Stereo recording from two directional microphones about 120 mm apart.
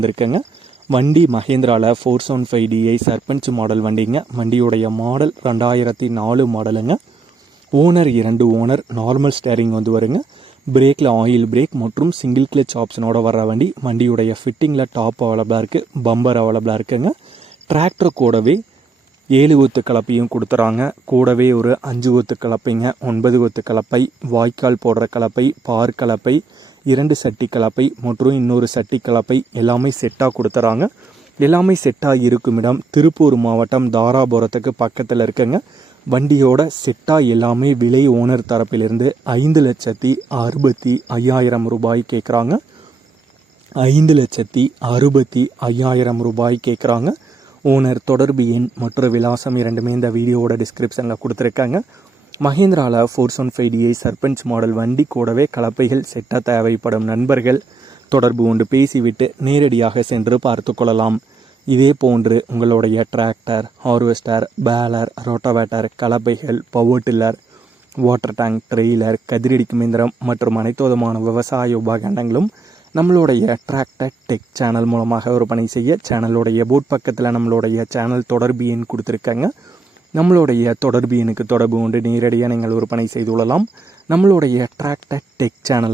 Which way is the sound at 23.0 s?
25° right (ahead or behind).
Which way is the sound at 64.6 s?
40° right (ahead or behind).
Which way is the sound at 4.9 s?
35° right (ahead or behind).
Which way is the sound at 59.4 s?
45° right (ahead or behind).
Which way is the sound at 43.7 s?
50° right (ahead or behind).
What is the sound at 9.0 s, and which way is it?
Speech, 40° right (ahead or behind).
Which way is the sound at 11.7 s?
35° right (ahead or behind).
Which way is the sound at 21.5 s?
25° right (ahead or behind).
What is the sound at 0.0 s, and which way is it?
Speech, 50° right (ahead or behind).